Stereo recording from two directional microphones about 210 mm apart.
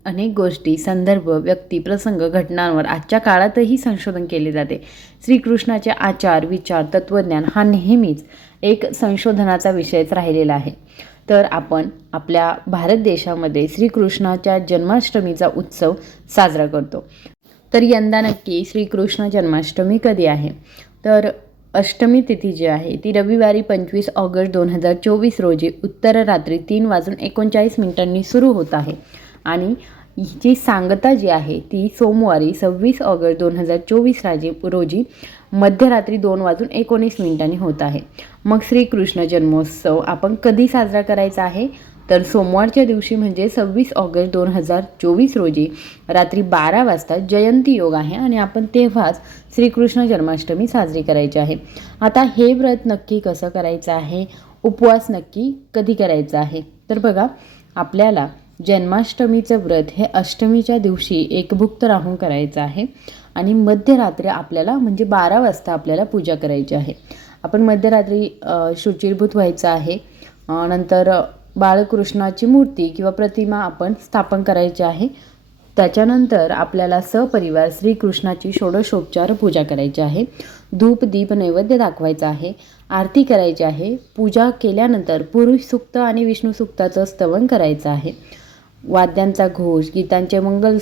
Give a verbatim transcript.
अनेक गोष्टी, संदर्भ, व्यक्ती, प्रसंग, घटनांवर आजच्या काळातही संशोधन केले जाते. श्रीकृष्णाचे आचार, विचार, तत्त्वज्ञान हा नेहमीच एक संशोधनाचा विषयच राहिलेला आहे. तर आपण आपल्या भारत देशामध्ये श्रीकृष्णाच्या जन्माष्टमीचा उत्सव साजरा करतो. तर यंदा नक्की श्रीकृष्ण जन्माष्टमी कधी आहे? तर अष्टमी तिथी जी आहे ती रविवारी पंचवीस ऑगस्ट दोन हजार चोवीस रोजी उत्तर रात्री तीन वाजून एकोणचाळीस मिनिटांनी सुरू होत आहे आणि हिची सांगता जी आहे ती सोमवारी सव्वीस ऑगस्ट दोन हजार चोवीस राजी रोजी मध्यरात्री दोन वाजून एकोणीस मिनिटांनी होत आहे. मग श्रीकृष्ण जन्मोत्सव आपण कधी साजरा करायचा आहे? तर सोमवारच्या दिवशी म्हणजे सव्वीस ऑगस्ट दोन हजार चोवीस रोजी रात्री बारा वाजता जयंती योग आहे आणि आपण तेव्हाच श्रीकृष्ण जन्माष्टमी साजरी करायची आहे. आता हे व्रत नक्की कसं करायचं आहे? उपवास नक्की कधी करायचा आहे? तर बघा, आपल्याला जन्माष्टमीचं व्रत हे अष्टमीच्या दिवशी एकभुक्त राहून करायचं आहे आणि मध्यरात्री आपल्याला म्हणजे बारा वाजता आपल्याला पूजा करायची आहे. आपण मध्यरात्री शुचिर्भूत व्हायचं आहे. नंतर बाळकृष्णाची मूर्ती किंवा प्रतिमा आपण स्थापन करायची आहे. त्याच्यानंतर आपल्याला सपरिवार श्रीकृष्णाची षोडशोपचार पूजा करायची आहे. धूप दीप नैवेद्य दाखवायचा आहे. आरती करायची आहे. पूजा केल्यानंतर पुरुष सूक्त आणि विष्णू सूक्ताचं स्तवन करायचं आहे. वाद्यांचा घोष, गीतांचे मंगल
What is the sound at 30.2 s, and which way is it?
A woman's voice, 10° right (ahead or behind).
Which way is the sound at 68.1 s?
20° right (ahead or behind).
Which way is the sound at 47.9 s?
25° right (ahead or behind).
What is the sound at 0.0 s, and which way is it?
A woman's voice, centre (ahead or behind).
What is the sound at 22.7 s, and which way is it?
Speech, 10° right (ahead or behind).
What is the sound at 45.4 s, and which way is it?
A woman's voice, 10° right (ahead or behind).